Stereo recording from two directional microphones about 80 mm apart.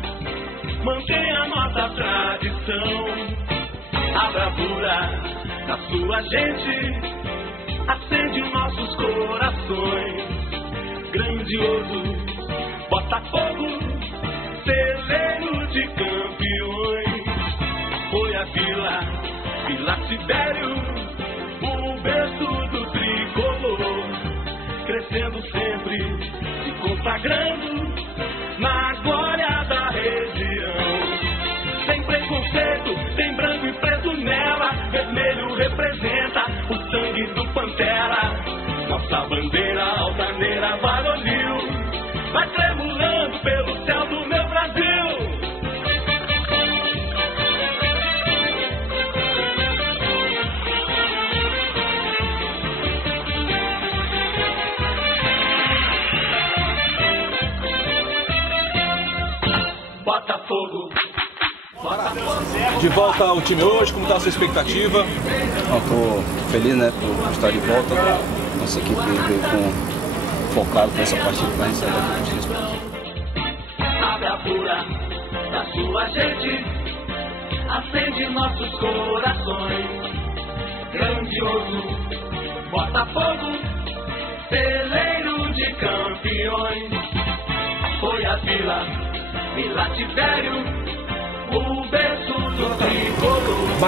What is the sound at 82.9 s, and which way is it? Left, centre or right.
Music, right.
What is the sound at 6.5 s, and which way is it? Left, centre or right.
Music, right.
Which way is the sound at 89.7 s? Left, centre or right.
Right.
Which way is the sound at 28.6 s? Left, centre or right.
Right.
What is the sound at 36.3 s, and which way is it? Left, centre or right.
Music, right.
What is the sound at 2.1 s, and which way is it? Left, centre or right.
Music, right.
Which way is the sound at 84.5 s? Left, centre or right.
Right.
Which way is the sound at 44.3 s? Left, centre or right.
Right.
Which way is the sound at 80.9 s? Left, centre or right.
Right.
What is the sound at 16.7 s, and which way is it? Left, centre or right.
Music, right.